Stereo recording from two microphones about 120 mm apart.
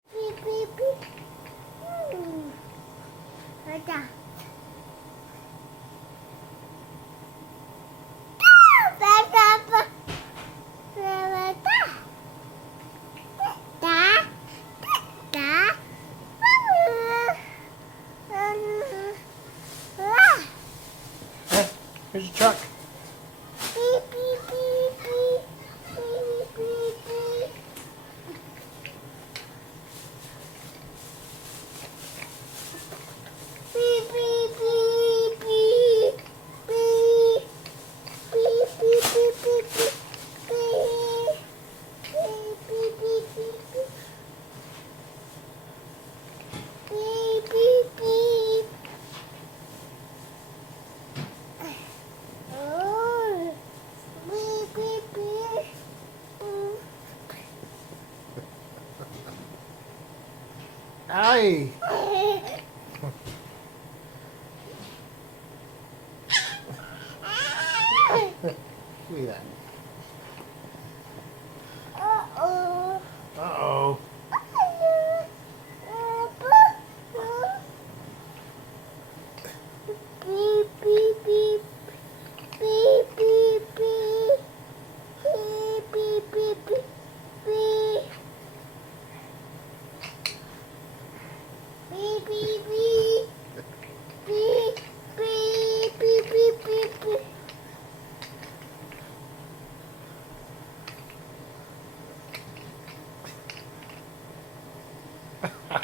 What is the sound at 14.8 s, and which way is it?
Dog, 10° right (ahead or behind).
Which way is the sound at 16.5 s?
5° right (ahead or behind).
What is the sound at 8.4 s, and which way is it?
Child singing, 10° right (ahead or behind).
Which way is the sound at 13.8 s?
20° right (ahead or behind).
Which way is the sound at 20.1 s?
10° right (ahead or behind).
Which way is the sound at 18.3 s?
5° right (ahead or behind).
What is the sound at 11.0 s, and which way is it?
Child singing, 15° right (ahead or behind).